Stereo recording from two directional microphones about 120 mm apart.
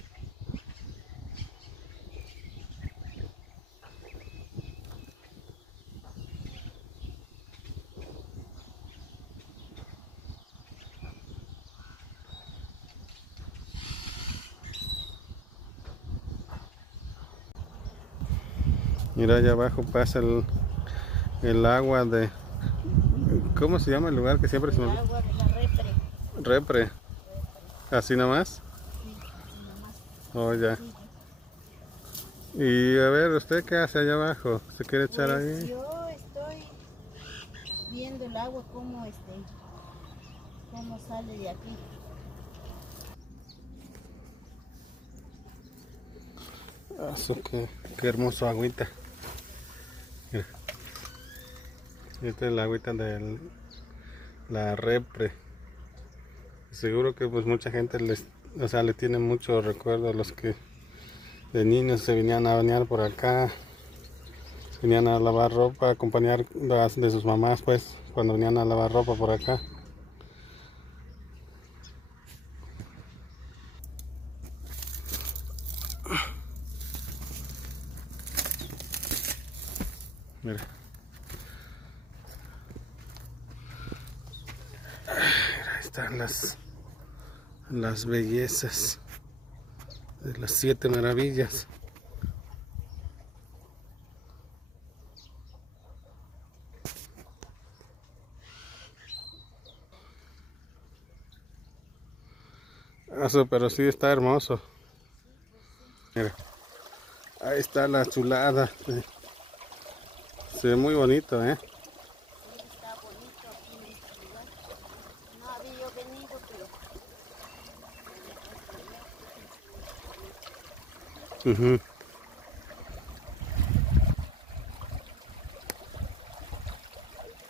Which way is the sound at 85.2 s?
40° left (ahead or behind).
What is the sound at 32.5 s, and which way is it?
Speech, 10° left (ahead or behind).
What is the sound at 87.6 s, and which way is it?
Speech, 5° left (ahead or behind).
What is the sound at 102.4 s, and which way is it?
Speech, centre (ahead or behind).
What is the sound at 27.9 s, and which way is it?
Speech, 5° left (ahead or behind).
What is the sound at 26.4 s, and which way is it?
Speech, 5° left (ahead or behind).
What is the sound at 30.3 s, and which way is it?
Speech, 5° left (ahead or behind).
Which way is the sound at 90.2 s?
10° right (ahead or behind).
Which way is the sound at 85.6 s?
25° left (ahead or behind).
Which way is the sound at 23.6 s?
10° left (ahead or behind).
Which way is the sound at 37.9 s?
30° left (ahead or behind).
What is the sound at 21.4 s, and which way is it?
Speech, centre (ahead or behind).